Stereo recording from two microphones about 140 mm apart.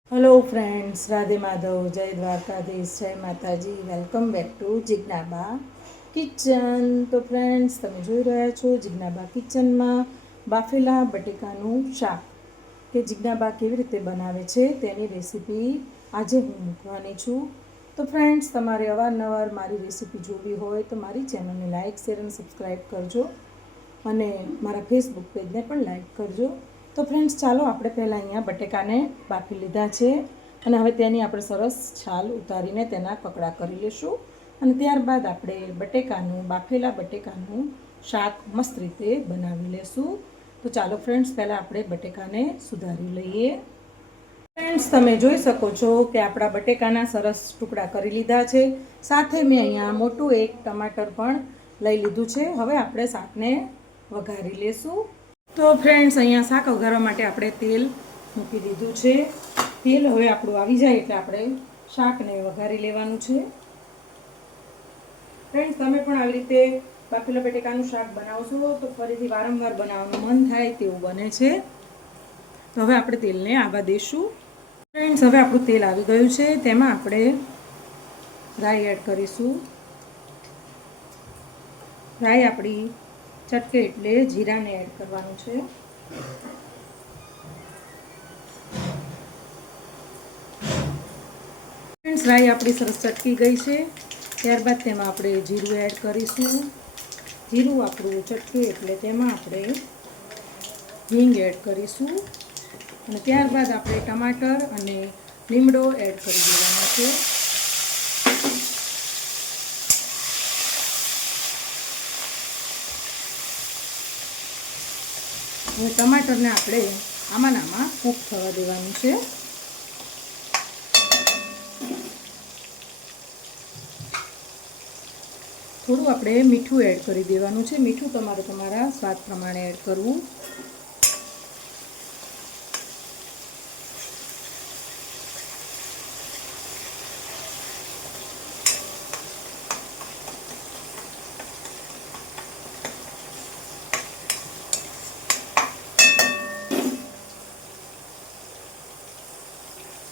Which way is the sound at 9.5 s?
20° left (ahead or behind).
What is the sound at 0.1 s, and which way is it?
Speech, 15° left (ahead or behind).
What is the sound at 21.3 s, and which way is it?
Speech, 20° left (ahead or behind).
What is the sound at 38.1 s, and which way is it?
A woman's voice, 35° left (ahead or behind).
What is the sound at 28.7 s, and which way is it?
A woman's voice, 40° left (ahead or behind).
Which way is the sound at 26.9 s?
20° left (ahead or behind).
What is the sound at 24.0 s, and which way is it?
A woman's voice, 20° left (ahead or behind).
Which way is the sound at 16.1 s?
20° left (ahead or behind).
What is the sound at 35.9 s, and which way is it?
A woman's voice, 35° left (ahead or behind).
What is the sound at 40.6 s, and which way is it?
A woman's voice, 35° left (ahead or behind).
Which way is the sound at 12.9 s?
20° left (ahead or behind).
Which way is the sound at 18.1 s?
20° left (ahead or behind).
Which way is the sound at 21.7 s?
20° left (ahead or behind).